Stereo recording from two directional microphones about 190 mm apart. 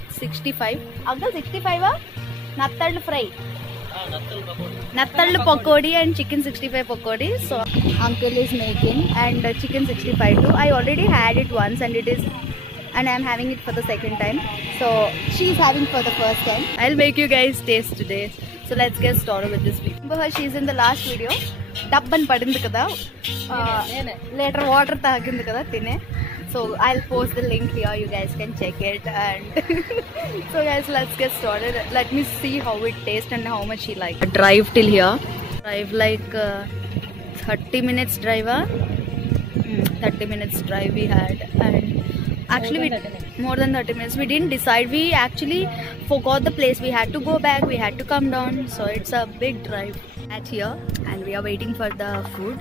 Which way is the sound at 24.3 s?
10° left (ahead or behind).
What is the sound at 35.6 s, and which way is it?
A woman's voice, 5° right (ahead or behind).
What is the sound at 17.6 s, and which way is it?
Speech, 5° left (ahead or behind).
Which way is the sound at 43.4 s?
5° left (ahead or behind).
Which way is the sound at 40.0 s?
Centre (ahead or behind).